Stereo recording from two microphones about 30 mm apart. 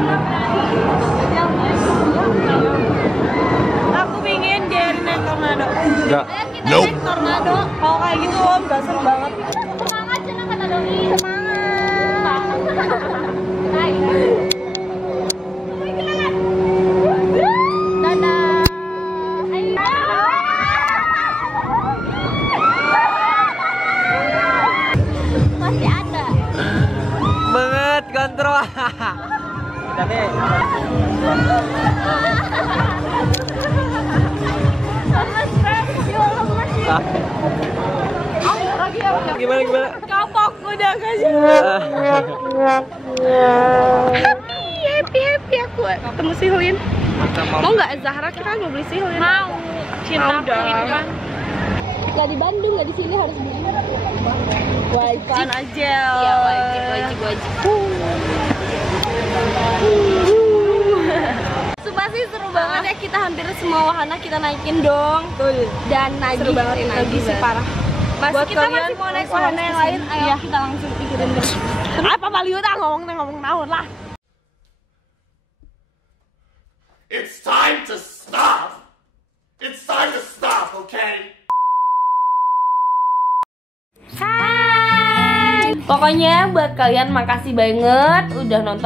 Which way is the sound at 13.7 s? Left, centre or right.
Left.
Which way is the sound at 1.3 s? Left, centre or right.
Centre.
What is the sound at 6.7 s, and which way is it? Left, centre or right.
Chatter, centre.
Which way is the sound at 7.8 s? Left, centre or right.
Centre.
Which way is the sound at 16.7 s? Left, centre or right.
Centre.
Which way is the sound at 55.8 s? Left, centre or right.
Right.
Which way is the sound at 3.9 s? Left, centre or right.
Centre.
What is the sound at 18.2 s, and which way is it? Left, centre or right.
Music, left.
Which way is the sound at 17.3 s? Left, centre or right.
Left.